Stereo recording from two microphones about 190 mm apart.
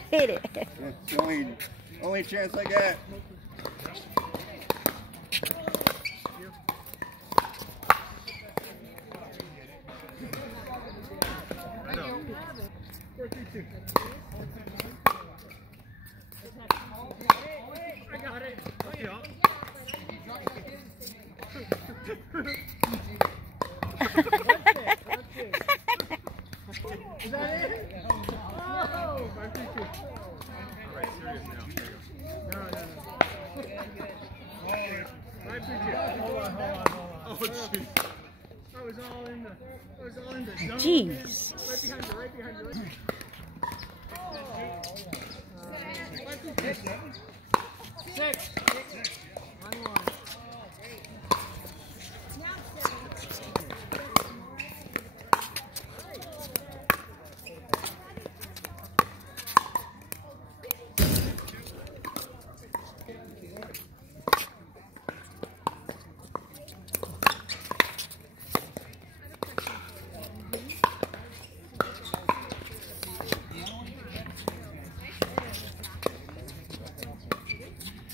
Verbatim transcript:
Hit it. That's the only, only chance I got. I know. I got it. Bring it up. Is that it? Oh, five two two. All right, serious now. No, no, no. five two two. Hold on, hold on, hold on. Oh, jeez. I was all in the, I was all in the zone. Jeez. Right behind you, right behind you, right behind you. Uh, five two two. Six. Six. One one.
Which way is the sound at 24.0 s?
10° right (ahead or behind).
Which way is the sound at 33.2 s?
60° left (ahead or behind).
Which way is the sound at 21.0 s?
5° right (ahead or behind).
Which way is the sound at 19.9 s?
40° left (ahead or behind).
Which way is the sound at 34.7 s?
50° left (ahead or behind).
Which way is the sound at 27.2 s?
20° left (ahead or behind).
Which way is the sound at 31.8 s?
60° left (ahead or behind).